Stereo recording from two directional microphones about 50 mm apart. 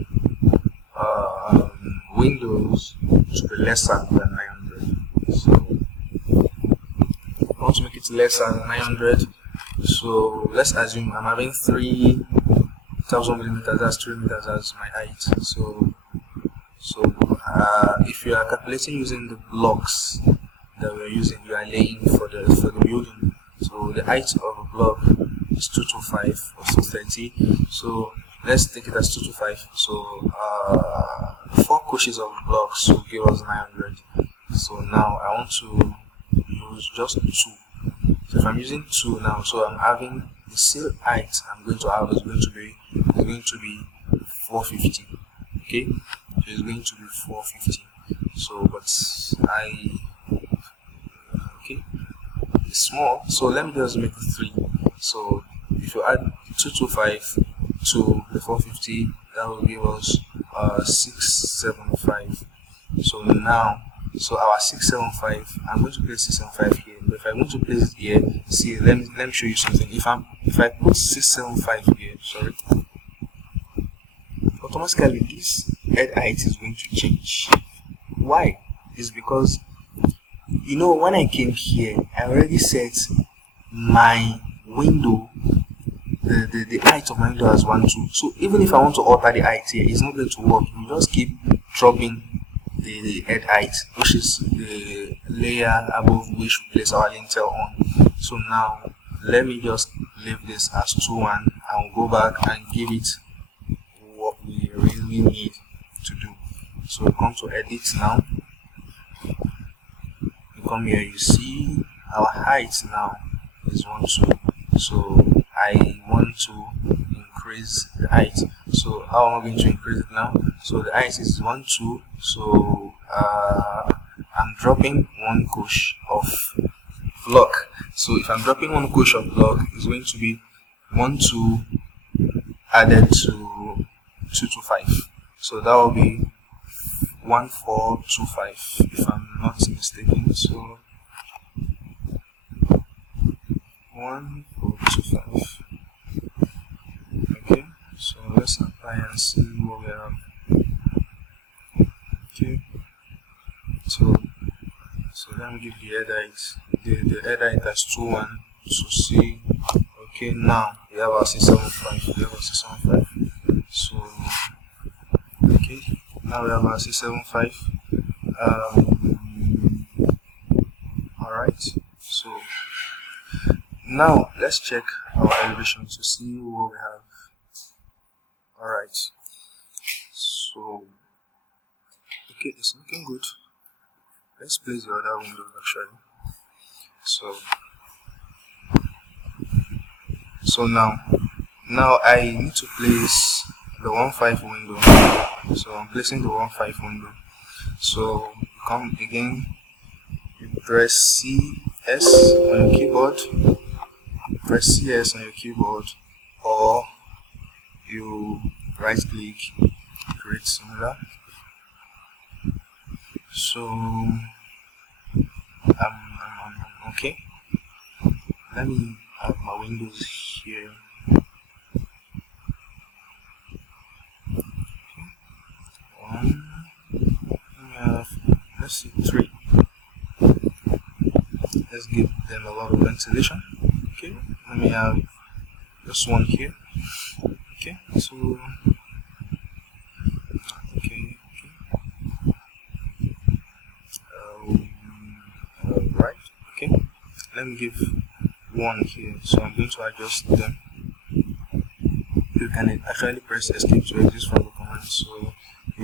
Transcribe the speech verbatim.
uh, Windows to be lesser than nine hundred. So I want to make it less than nine hundred. So let's assume I'm having three thousand millimeters, that's three meters as my height. So so uh, if you are calculating using the blocks that we're using, you are laying for the for the building. So the height of a block is two twenty-five or two thirty. So let's take it as two twenty-five. So uh, four coaches of blocks will give us nine hundred. So now I want to use just two. So if I'm using two now, so I'm having the sill height I'm going to have is going to be is going to be four fifty. Okay, so it's going to be four fifty. So but I okay, it's small. So let me just make it three. So if you add two twenty-five to the four fifty, that will give us uh, six seventy-five. So now, so our six seventy-five, I'm going to place six seventy-five here. But if I'm going to place it here, see, let me let me show you something. If I'm if I put six seventy-five here, sorry, automatically this head height is going to change. Why? It's because, you know, when I came here, I already set my window, the, the, the height of my window as one two. So even if I want to alter the height here, it's not going to work. You just keep dropping the, the head height, which is the layer above which we place our lintel on. So now let me just leave this as two one and we'll go back and give it what we really need to do. So we come to edit now. You come here, you see our height now is one two. So I want to increase the height. So how am I going to increase it now? So the height is one two. So uh, I'm dropping one coach of block. So if I'm dropping one coach of block, it's going to be one two added to two two five. So that will be one four two five if I'm not mistaken. So one four two five. Okay, so let's apply and see what we have. Okay, so so let me give the head height, the, the head height as two one to see. Okay, now we have our six seventy-five. We have our six seventy-five. So okay, now we have our six seventy-five. Um, alright, so now let's check our elevation to see what we have. Alright, so okay, it's looking good. Let's place the other window actually. So so now now I need to place the one five window. So I'm placing the one five window. So come again, you press C S on your keyboard. Press C S on your keyboard, or you right click, create similar. So um, um, okay, let me have my windows here. One, uh, let's see, three. Let's give them a lot of ventilation. Okay, let me have this one here. Okay, so okay, okay. Um, right. Okay, let me give one here. So I'm going to adjust them. You can actually press escape to exit from the command. So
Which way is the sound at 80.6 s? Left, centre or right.
Centre.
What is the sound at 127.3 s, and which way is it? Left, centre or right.
A man's voice, centre.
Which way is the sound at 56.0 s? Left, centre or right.
Centre.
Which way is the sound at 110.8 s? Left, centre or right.
Centre.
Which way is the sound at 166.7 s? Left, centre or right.
Centre.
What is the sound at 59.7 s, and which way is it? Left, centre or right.
Speech, centre.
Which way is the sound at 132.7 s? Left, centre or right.
Centre.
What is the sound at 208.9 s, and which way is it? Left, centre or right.
Speech, centre.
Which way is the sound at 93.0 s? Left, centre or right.
Centre.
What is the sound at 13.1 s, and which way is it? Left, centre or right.
Speech, centre.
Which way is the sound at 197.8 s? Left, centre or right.
Centre.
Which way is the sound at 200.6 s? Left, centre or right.
Centre.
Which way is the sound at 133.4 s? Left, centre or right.
Centre.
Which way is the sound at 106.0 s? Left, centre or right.
Centre.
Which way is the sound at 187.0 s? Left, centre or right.
Centre.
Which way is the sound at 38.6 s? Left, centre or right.
Centre.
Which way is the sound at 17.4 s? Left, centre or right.
Centre.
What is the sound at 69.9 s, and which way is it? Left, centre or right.
Speech, centre.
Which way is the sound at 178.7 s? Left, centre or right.
Centre.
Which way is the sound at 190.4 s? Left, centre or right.
Centre.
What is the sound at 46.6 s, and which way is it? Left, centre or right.
Speech, centre.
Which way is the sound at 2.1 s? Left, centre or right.
Centre.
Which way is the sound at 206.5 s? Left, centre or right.
Centre.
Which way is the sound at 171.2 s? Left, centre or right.
Centre.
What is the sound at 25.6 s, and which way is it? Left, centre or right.
Speech, centre.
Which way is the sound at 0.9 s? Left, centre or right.
Centre.